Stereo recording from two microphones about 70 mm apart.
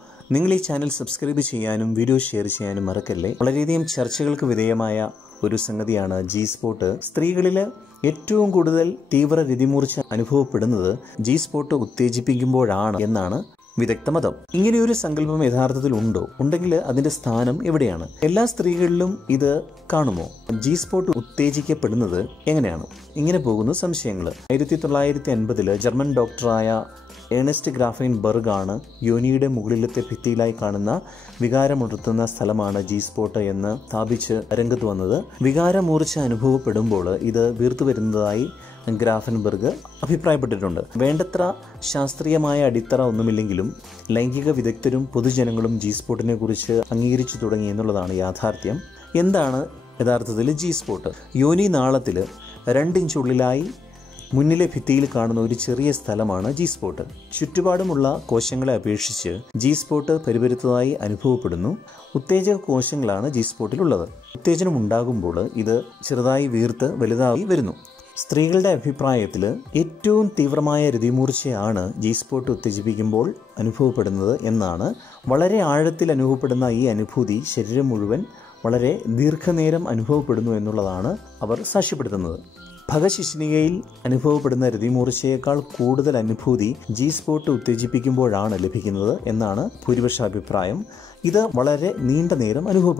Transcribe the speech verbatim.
നിങ്ങൾ ഈ channel subscribe ചെയ്യാനും വീഡിയോ ഷെയർ ചെയ്യാനും മറക്കല്ലേ. വളരെയധികം ചർച്ചകൾക്ക് വിധേയമായ ഒരു സംഗതിയാണ് ജി സ്പോട്ട്. സ്ത്രീകളിൽ ഏറ്റവും കൂടുതൽ തീവ്ര രതിമൂർച്ച അനുഭവപ്പെടുന്നത് ജി സ്പോട്ട് ഉത്തേജിപ്പിക്കുമ്പോഴാണ് എന്നാണ് വിദഗ്ധ മതം. ഇങ്ങനെയൊരു സങ്കല്പം യഥാർത്ഥത്തിൽ ഉണ്ടോ? ഉണ്ടെങ്കിൽ അതിന്റെ സ്ഥാനം എവിടെയാണ്? എല്ലാ സ്ത്രീകളിലും ഇത് കാണുമോ? ജി സ്പോട്ട് ഉത്തേജിക്കപ്പെടുന്നത് എങ്ങനെയാണ്? ഇങ്ങനെ പോകുന്നു സംശയങ്ങൾ. ആയിരത്തി തൊള്ളായിരത്തി അൻപതില് ജർമ്മൻ ഡോക്ടറായ ഏണസ്റ്റ് ഗ്രാഫൈൻ ബർഗ് ആണ് യോനിയുടെ മുകളിലത്തെ ഭിത്തിയിലായി കാണുന്ന വികാരമുണർത്തുന്ന സ്ഥലമാണ് ജി സ്പോട്ട് എന്ന് സ്ഥാപിച്ച് രംഗത്ത് വന്നത്. വികാരമൂർച്ച അനുഭവപ്പെടുമ്പോൾ ഇത് വീർത്തു വരുന്നതായി ഗ്രാഫൻബർഗ് അഭിപ്രായപ്പെട്ടിട്ടുണ്ട്. വേണ്ടത്ര ശാസ്ത്രീയമായ അടിത്തറ ഒന്നുമില്ലെങ്കിലും ലൈംഗിക വിദഗ്ധരും പൊതുജനങ്ങളും ജി സ്പോട്ടിനെ കുറിച്ച് അംഗീകരിച്ചു തുടങ്ങി എന്നുള്ളതാണ് യാഥാർത്ഥ്യം. എന്താണ് യഥാർത്ഥത്തിൽ ജി സ്പോട്ട്? യോനി നാളത്തിൽ രണ്ടിഞ്ചുള്ളിലായി മുന്നിലെ ഭിത്തിയിൽ കാണുന്ന ഒരു ചെറിയ സ്ഥലമാണ് ജി സ്പോട്ട്. ചുറ്റുപാടുമുള്ള കോശങ്ങളെ അപേക്ഷിച്ച് ജി സ്പോട്ട് പരിപരുത്തതായി അനുഭവപ്പെടുന്നു. ഉത്തേജക കോശങ്ങളാണ് ജി സ്പോട്ടിലുള്ളത്. ഉത്തേജനം ഉണ്ടാകുമ്പോൾ ഇത് ചെറുതായി വീർത്ത് വലുതായി വരുന്നു. സ്ത്രീകളുടെ അഭിപ്രായത്തിൽ ഏറ്റവും തീവ്രമായ രതിമൂർച്ചയാണ് ജി സ്പോട്ട് ഉത്തേജിപ്പിക്കുമ്പോൾ അനുഭവപ്പെടുന്നത് എന്നാണ്. വളരെ ആഴത്തിൽ അനുഭവപ്പെടുന്ന ഈ അനുഭൂതി ശരീരം മുഴുവൻ വളരെ ദീർഘനേരം അനുഭവപ്പെടുന്നു എന്നുള്ളതാണ് അവർ സാക്ഷ്യപ്പെടുത്തുന്നത്. ഭഗശിഷ്ണികയിൽ അനുഭവപ്പെടുന്ന രതിമൂർച്ചയേക്കാൾ കൂടുതൽ അനുഭൂതി ജി സ്പോട്ട് ഉത്തേജിപ്പിക്കുമ്പോഴാണ് ലഭിക്കുന്നത് എന്നാണ് ഭൂരിപക്ഷ അഭിപ്രായം. ഇത് വളരെ നീണ്ട നേരം അനുഭവപ്പെടും.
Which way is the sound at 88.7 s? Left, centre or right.
Left.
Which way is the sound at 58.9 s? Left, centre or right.
Centre.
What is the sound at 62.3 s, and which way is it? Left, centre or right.
Speech, left.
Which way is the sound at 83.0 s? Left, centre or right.
Centre.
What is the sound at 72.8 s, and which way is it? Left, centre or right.
Speech, left.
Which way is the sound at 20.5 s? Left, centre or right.
Centre.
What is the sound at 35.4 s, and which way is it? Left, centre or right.
Speech, centre.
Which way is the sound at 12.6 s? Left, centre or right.
Centre.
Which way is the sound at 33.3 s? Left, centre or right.
Left.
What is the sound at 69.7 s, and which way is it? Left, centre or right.
Speech, left.